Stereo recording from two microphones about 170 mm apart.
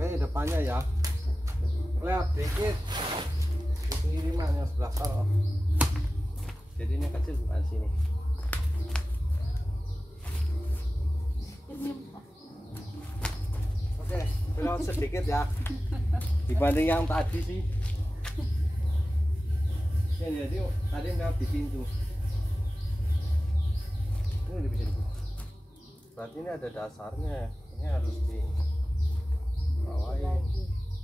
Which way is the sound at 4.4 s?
20° right (ahead or behind).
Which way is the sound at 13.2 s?
5° left (ahead or behind).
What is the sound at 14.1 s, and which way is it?
Speech, 15° left (ahead or behind).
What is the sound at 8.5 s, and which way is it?
Music, 5° left (ahead or behind).